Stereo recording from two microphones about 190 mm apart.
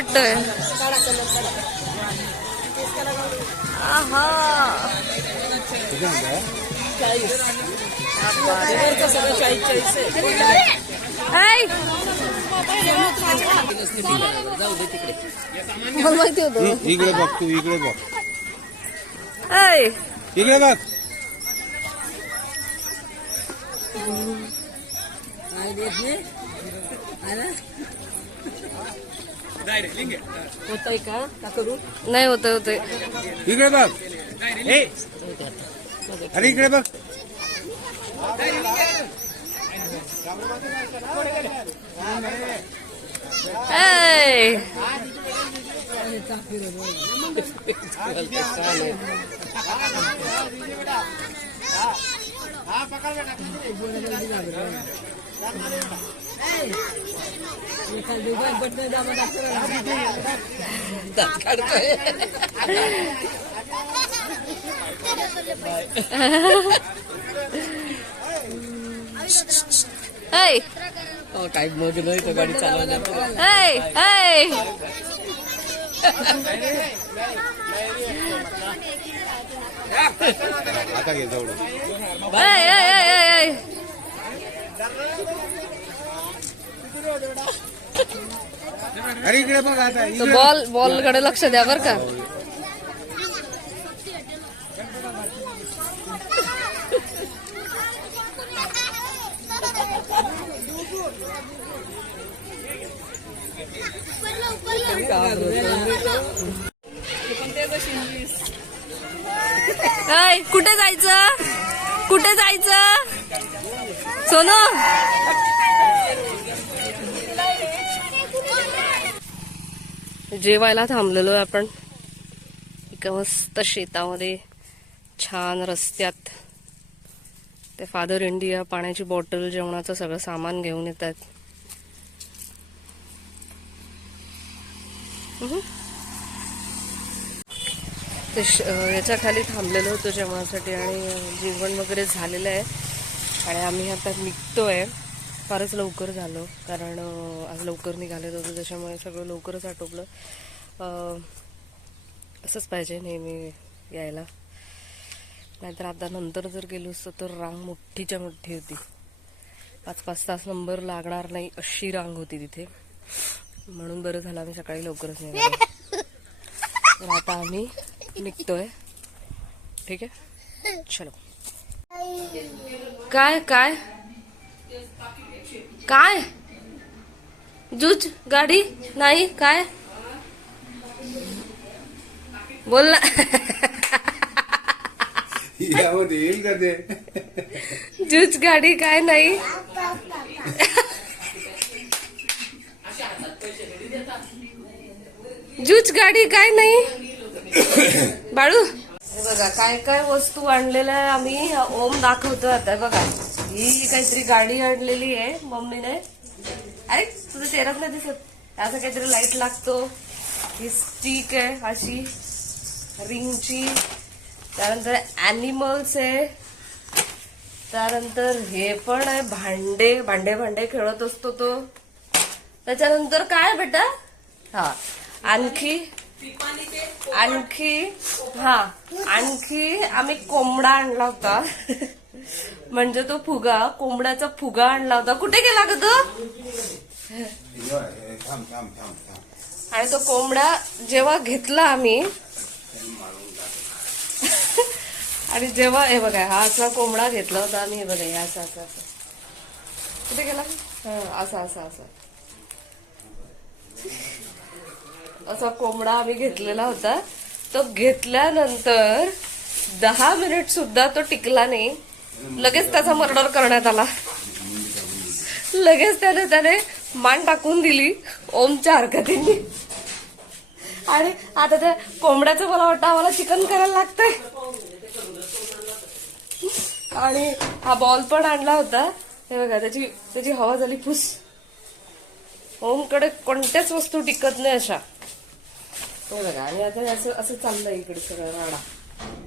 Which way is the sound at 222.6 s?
5° left (ahead or behind).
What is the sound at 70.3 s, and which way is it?
Speech, 5° left (ahead or behind).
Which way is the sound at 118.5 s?
60° right (ahead or behind).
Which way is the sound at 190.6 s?
Centre (ahead or behind).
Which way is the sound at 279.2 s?
20° right (ahead or behind).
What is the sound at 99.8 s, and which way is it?
Children playing, 40° left (ahead or behind).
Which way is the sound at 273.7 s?
10° right (ahead or behind).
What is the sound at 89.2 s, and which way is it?
A man's voice, 50° right (ahead or behind).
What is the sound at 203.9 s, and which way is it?
Speech, 15° right (ahead or behind).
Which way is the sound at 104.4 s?
65° right (ahead or behind).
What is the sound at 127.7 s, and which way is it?
Speech, 10° left (ahead or behind).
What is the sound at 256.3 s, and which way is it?
A woman's voice, 5° right (ahead or behind).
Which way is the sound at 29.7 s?
60° left (ahead or behind).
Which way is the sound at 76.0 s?
50° left (ahead or behind).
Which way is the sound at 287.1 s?
35° right (ahead or behind).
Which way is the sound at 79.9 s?
55° left (ahead or behind).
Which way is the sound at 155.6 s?
Centre (ahead or behind).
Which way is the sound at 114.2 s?
5° left (ahead or behind).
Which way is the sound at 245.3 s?
5° right (ahead or behind).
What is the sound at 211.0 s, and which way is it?
Speech, 10° right (ahead or behind).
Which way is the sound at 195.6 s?
Centre (ahead or behind).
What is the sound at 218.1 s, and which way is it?
Speech, centre (ahead or behind).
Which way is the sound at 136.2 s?
5° left (ahead or behind).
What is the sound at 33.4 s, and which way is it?
Speech, 50° right (ahead or behind).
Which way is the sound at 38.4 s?
55° left (ahead or behind).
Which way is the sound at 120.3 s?
10° left (ahead or behind).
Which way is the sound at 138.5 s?
Centre (ahead or behind).